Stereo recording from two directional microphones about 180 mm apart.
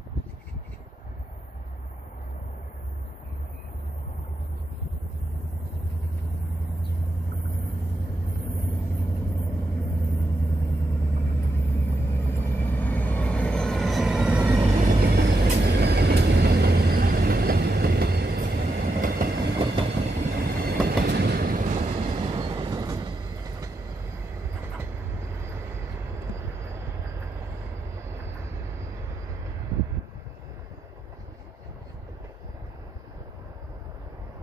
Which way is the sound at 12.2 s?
10° left (ahead or behind).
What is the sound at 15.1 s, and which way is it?
Train, 65° right (ahead or behind).